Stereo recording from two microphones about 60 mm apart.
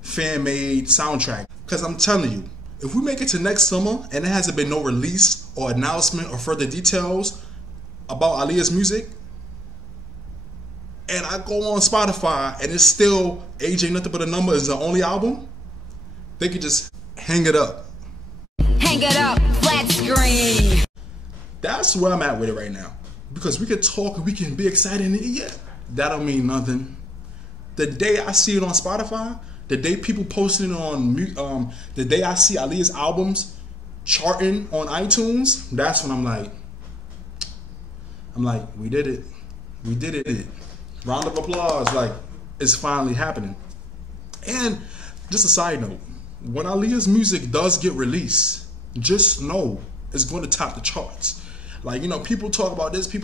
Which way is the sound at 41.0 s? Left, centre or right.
Right.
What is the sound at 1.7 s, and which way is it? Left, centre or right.
A man's voice, centre.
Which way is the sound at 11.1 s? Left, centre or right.
Centre.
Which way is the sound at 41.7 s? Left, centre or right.
Centre.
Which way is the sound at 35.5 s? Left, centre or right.
Centre.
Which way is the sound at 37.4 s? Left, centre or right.
Centre.